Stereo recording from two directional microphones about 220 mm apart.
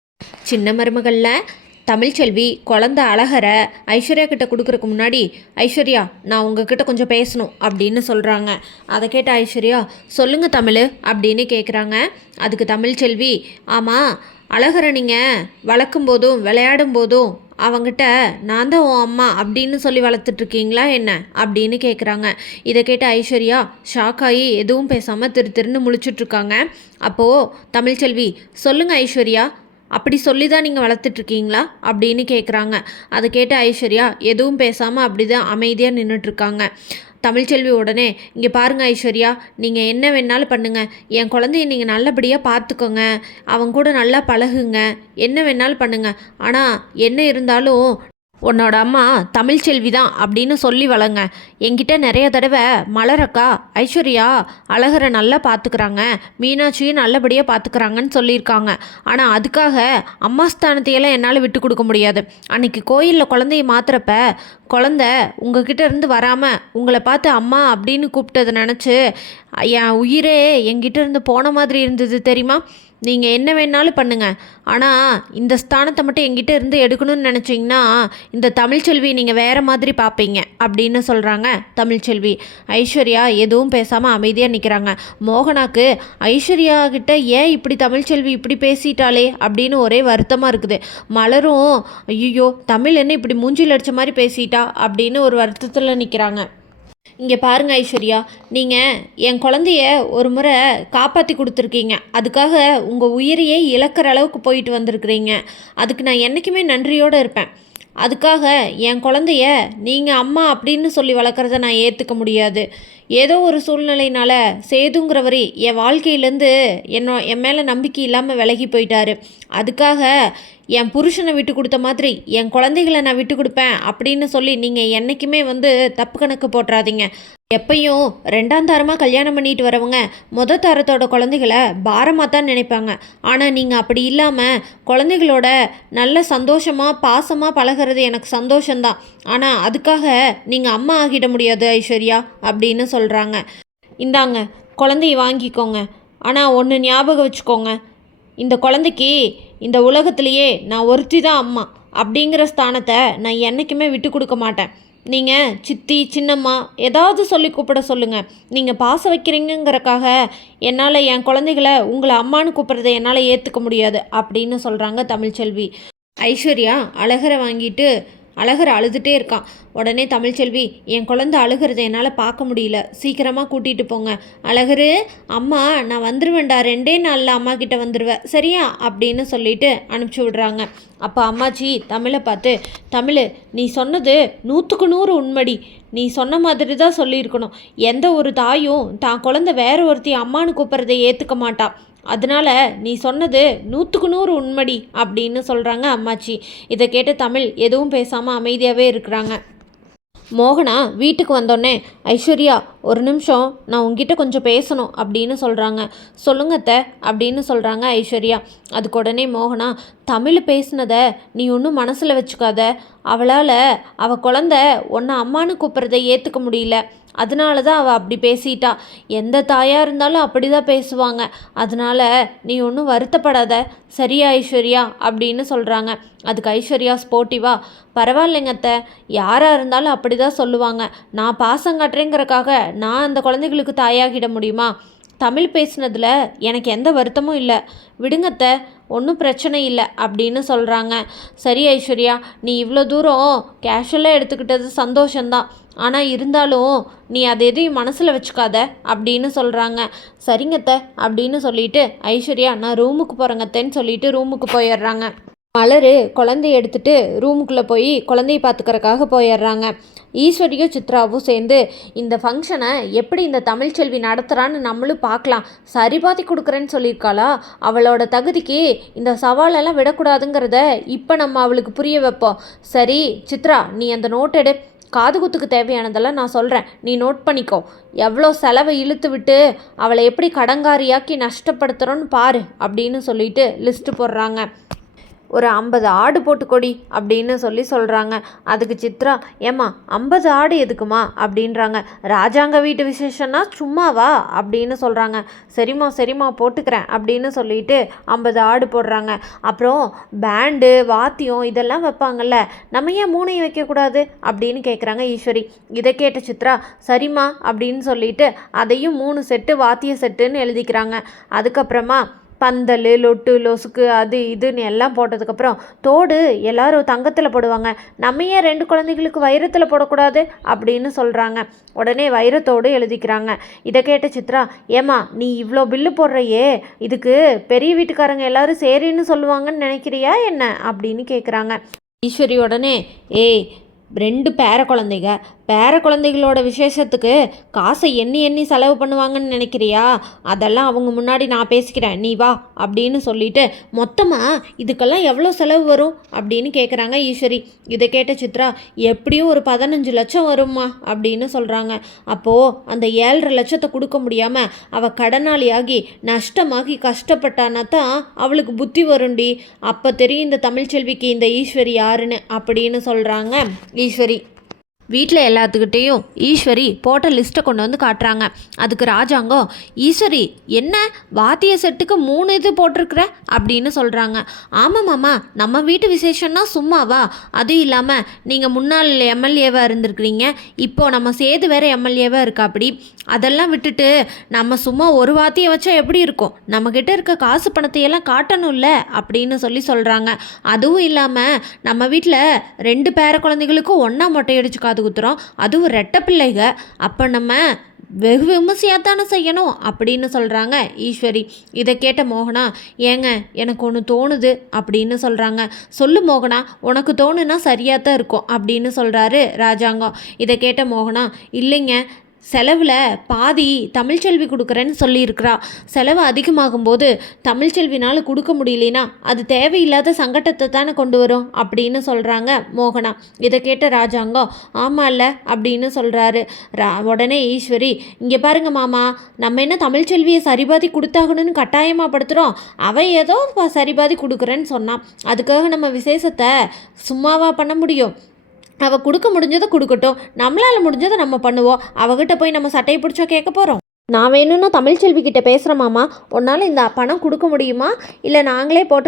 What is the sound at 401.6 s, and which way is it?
A woman's voice, 40° left (ahead or behind).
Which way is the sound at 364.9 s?
40° left (ahead or behind).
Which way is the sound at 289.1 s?
10° left (ahead or behind).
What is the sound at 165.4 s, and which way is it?
A woman's voice, 25° left (ahead or behind).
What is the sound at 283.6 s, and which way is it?
Speech, 20° left (ahead or behind).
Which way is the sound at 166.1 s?
40° left (ahead or behind).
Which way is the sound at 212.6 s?
20° left (ahead or behind).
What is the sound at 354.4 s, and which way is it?
A woman's voice, 30° left (ahead or behind).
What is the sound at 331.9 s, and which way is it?
A woman's voice, 25° left (ahead or behind).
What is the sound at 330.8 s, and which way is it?
A woman's voice, 10° left (ahead or behind).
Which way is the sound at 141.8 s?
35° left (ahead or behind).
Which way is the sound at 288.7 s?
Centre (ahead or behind).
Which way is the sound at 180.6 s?
20° left (ahead or behind).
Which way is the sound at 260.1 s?
25° left (ahead or behind).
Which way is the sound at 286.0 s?
5° left (ahead or behind).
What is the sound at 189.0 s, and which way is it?
A woman's voice, 30° left (ahead or behind).